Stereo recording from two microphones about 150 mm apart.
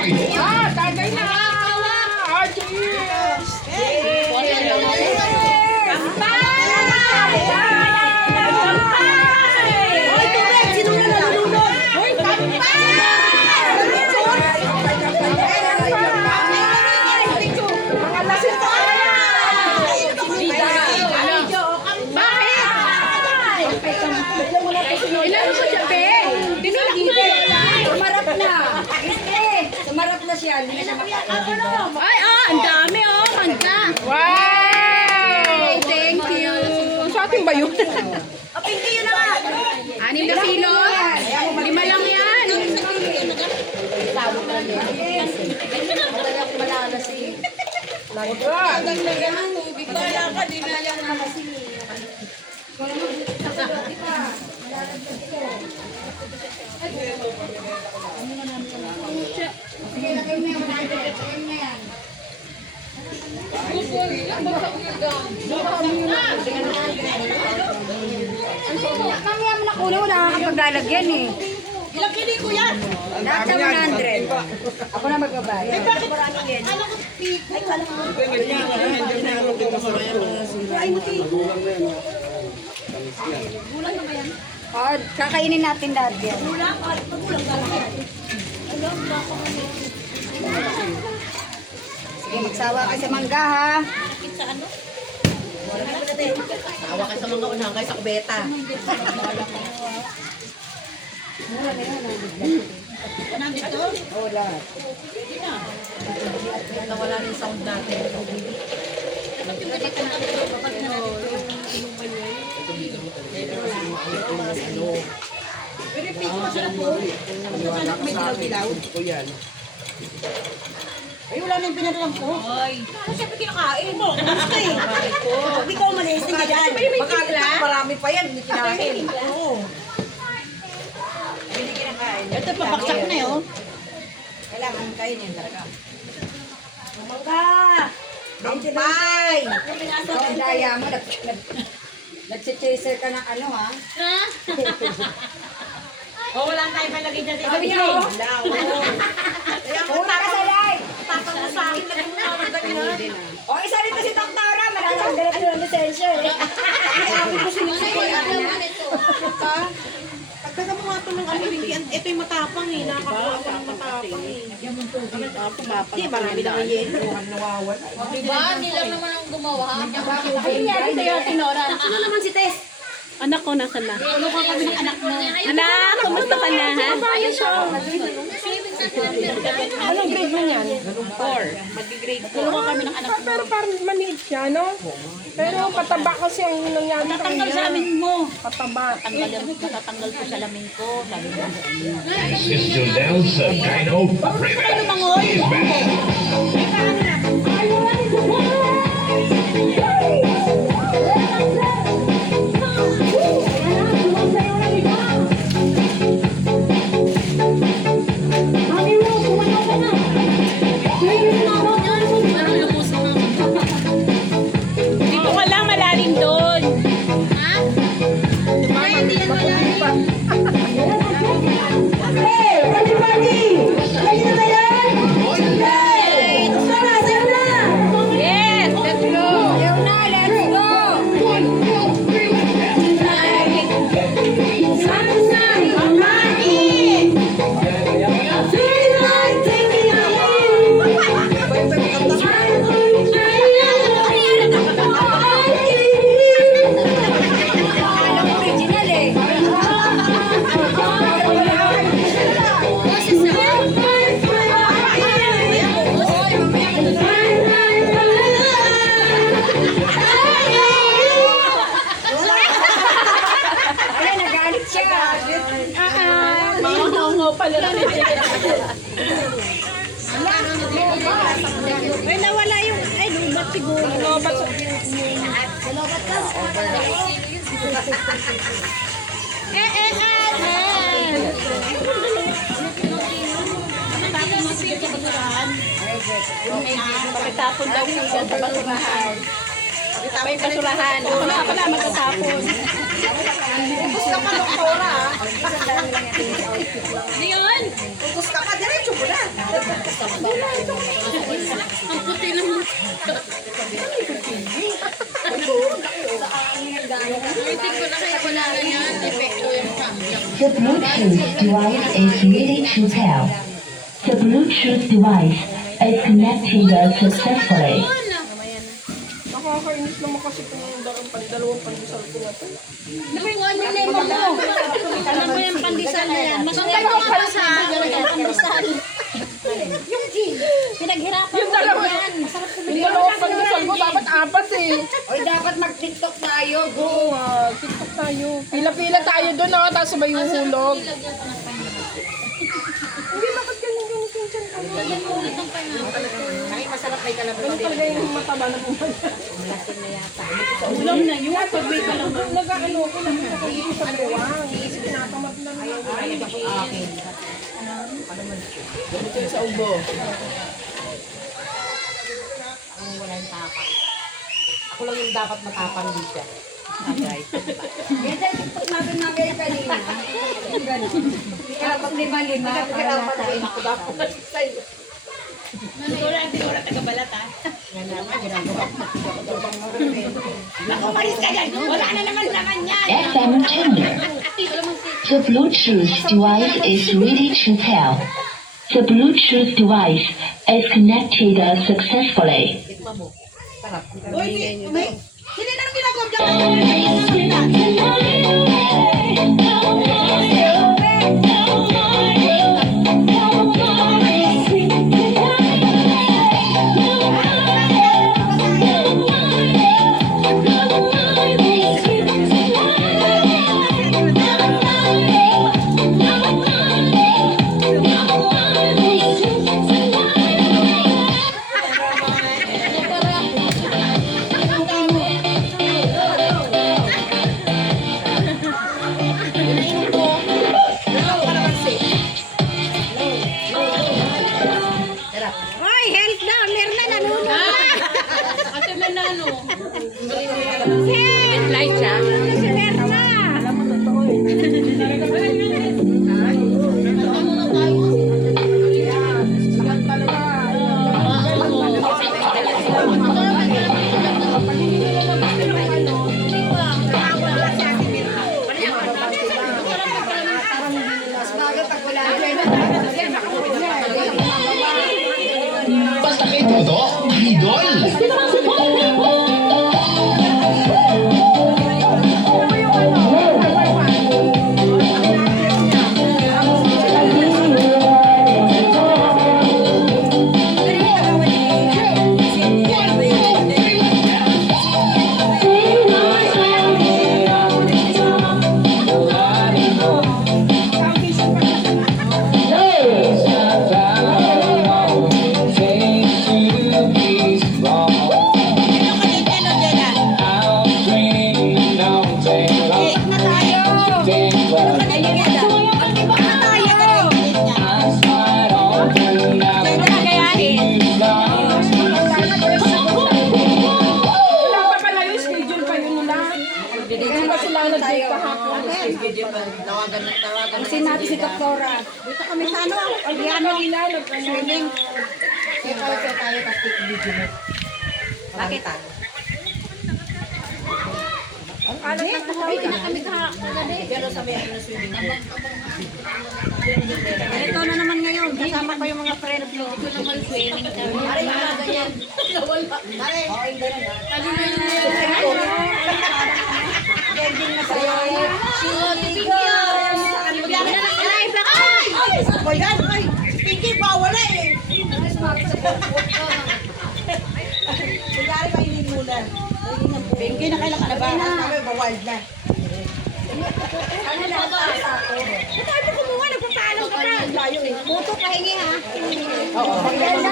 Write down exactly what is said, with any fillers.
Ah, tagay na! Ah, cheers! Hoy, tubig! Sino na nalulunod? Hoy, mga lasing pa kaya! Ilan mo siya, be? Sumarap na. Sumarap na siya. Hindi na siya makakalimutan. Ay, ah, ang dami, oh. Mangga. Wow! Thank you. Sa atin ba yun? O, pinky yun na nga. Anim na kilo. Lima lang yan. Tawag na lang. Wala akong malala si... Lagang na yan. Wala ka, di na lang naman si... Sige, lagay mo yan. Lagay mo yan. Kami mo na kuna, wala kang paglalagyan eh. Ilang kili ko yan? Lahat na one hundred. Ako na magbabayad. Eh bakit? Ano ko piko? Ay, kala mo. Ay, muti. Gulang na ba yan? Oh, kakainin natin lahat yan. Gulang? Ay, pagulang ka lang. Alam, baka ano. Sige, magsawa ka sa mangga ha. Sakit sa ano? Sawa ka sa mangga, unahan kayo sa kubeta. Mura na yan. Nandito? Oo, lahat. Hindi na. Nawala rin sound natin. Dapat yung ganit ka natin. Dapat na natin. Pero yung pito masarap po. Masarap may dilaw-dilaw. Ay, wala nang pinadalang po. Ay. Ano siyempre kinakain mo? Gusto eh. Hindi ko umalis. Hindi dyan. Baka marami pa yan. Hindi kinakain. Oo. Hindi kinakain. Ito papaksak na yun. Kailangan kainin talaga. Mangga! Kampay! Ang daya mo. Nag-chaser ka ng ano ha? Ha? O, wala tayong palagay dyan. Sabi niyo? Wala. Una ka sa live! Tapos na sa akin lang yung mga o, isa rin to si Doktora. Malalang direct yung lisensya eh. Ay, amin ko sinusukoy. Pagdaga mo nga ito ng ano, ito yung matapang eh. Nakakuha ko ng matapang eh. Hindi, marami na kayo eh. Diba? Hindi lang naman ang gumawa. Ay, yan sa'yo, Tinora. Ano naman si Tess? Anak ko, nasa na? Ano ka kami ng anak mo? Anak, kumusta ka na, ha? Ayos siya. Anong grade mo yan? Four. Mag-grade four. Ano kami ng anak mo? Pero parang maniit siya, no? Pero pataba kasi ang nangyari sa kanya. Tatanggal sa lamin mo. Pataba. Tatanggal ko sa lamin ko. Sister Delsa, kind of. Bakit kayo lumangoy? Ay, nawala yung, ay, lubat siguro. Lubat sa lubat ka. Eh, eh, eh, eh. Tapos mo siya sa basurahan. Pagkatapon daw siya sa basurahan. Pagkatapon yung basurahan. Wala pala magkatapon. Ubus ka pa ng tora. Ano yun? Ubus ka pa, diretso mo na. Ang puti ng Ulitin ko na kaya wala na yan. Epekto yung camera. The Bluetooth device is ready to pair. The Bluetooth device is connected successfully. Nakakainis naman kasi kung dalawang pandesal ko na ito. Ano yung ano na mo mo? Alam mo yung pandesal na yan. Mas may mga pasa. Pandesal. Yung gin. Pinaghirapan yung dalawa yan. Yung dalawang pandesal mo dapat apat eh. O dapat mag-tiktok tayo. Go. Uh, tiktok tayo. Pila-pila tayo doon oh. Tapos sabay yung hulog. Hindi dapat ganyan-ganyan yung dyan. Ay, masarap may kalaban. Ano talaga yung mataba na puman? Malasin na yata. Ulam na yun. Pag may kalaban. Nag-ano ko lang ako dito sa bewang. Pinakamad na naman. Ay, ako akin. Ano man? Ganito yung sa ubo. Ang wala yung tapang. Ako lang yung dapat matapang dito. Nagay. Yan tayo tiktok natin nagay kanina. Yung gano'n. Kaya pag lima-lima. Kaya pag lima-lima. Siguro ang siguro taga-balat ha. Yan naman, ginagawa ko. Ako maris ka dyan. Wala na naman naman yan. F M tuner. The Bluetooth device is ready to pair. The Bluetooth device is connected successfully. Uy, may... Hindi na nang ginagawa dyan. Kasi natin si Doktora. Dito kami sa ano? Ano nila? Nag-swimming. Kaya tayo tayo tayo tapos video mo. Bakit ah? Ang alam na kami na kami sa gabi. Pero sa may ano swimming. Ito na naman ngayon. Kasama ko yung mga friends ko. Ito naman swimming kami. Aray mga ganyan. Nawala. Aray. Okay, ganyan. Ano na yun? Ganyan na sa'yo. Siligo. Ano ba yan? Ay, pinky pa, wala eh. Kuyari pa yung limunan. Pinky na kailang kalaban. Sabi, bawal na. Ano na ba? Ito, ito kumuha, nagpapaalam ka pa. Puto, pahingi ha. Oo.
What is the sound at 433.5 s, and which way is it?
Music, 40° right (ahead or behind).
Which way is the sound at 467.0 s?
40° right (ahead or behind).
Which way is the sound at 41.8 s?
90° left.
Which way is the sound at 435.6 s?
65° left (ahead or behind).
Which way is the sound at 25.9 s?
90° left.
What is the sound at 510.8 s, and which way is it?
Music, 40° right (ahead or behind).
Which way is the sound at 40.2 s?
90° left.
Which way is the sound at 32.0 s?
90° left.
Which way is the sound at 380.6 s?
50° left (ahead or behind).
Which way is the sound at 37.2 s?
5° left (ahead or behind).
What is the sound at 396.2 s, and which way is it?
Music, 45° right (ahead or behind).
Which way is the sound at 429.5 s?
40° right (ahead or behind).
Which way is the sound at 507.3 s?
40° right (ahead or behind).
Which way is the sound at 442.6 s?
50° left (ahead or behind).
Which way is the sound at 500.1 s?
40° right (ahead or behind).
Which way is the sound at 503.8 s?
40° right (ahead or behind).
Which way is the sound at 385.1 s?
40° right (ahead or behind).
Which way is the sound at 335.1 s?
40° left (ahead or behind).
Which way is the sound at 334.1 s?
25° right (ahead or behind).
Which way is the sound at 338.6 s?
30° right (ahead or behind).